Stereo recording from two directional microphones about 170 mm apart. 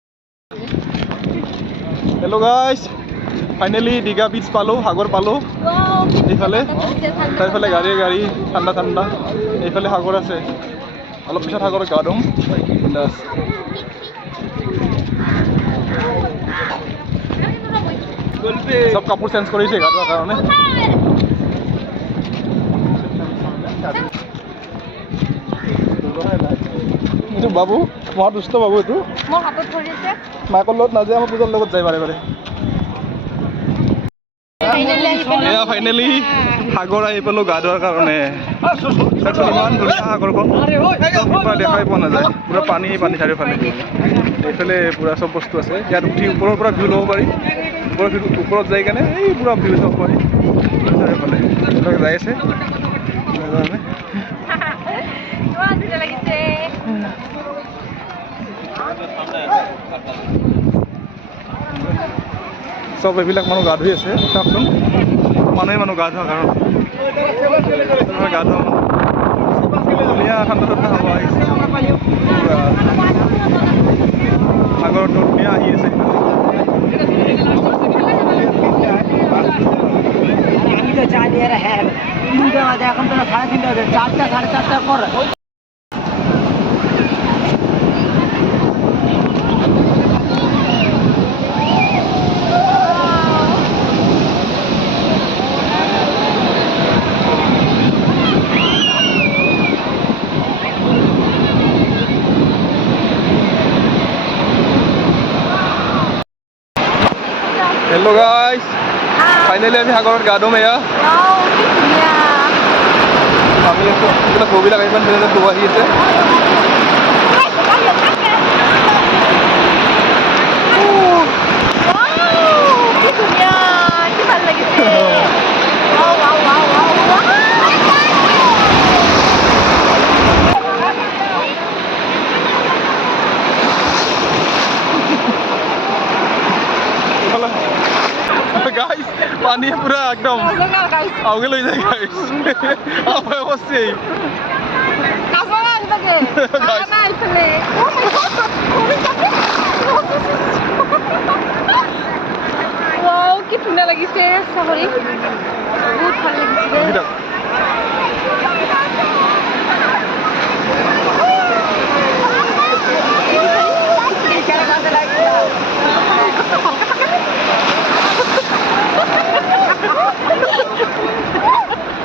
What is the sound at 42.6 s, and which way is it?
Speech, 5° left (ahead or behind).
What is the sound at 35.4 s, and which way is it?
Speech, centre (ahead or behind).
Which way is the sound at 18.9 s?
Centre (ahead or behind).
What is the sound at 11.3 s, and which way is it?
Speech, centre (ahead or behind).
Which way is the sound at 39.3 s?
Centre (ahead or behind).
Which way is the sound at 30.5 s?
30° right (ahead or behind).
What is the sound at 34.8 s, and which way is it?
Speech, 40° left (ahead or behind).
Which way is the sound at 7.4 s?
Centre (ahead or behind).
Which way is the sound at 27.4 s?
40° right (ahead or behind).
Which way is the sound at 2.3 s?
Centre (ahead or behind).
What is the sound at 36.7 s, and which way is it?
A man's voice, 5° right (ahead or behind).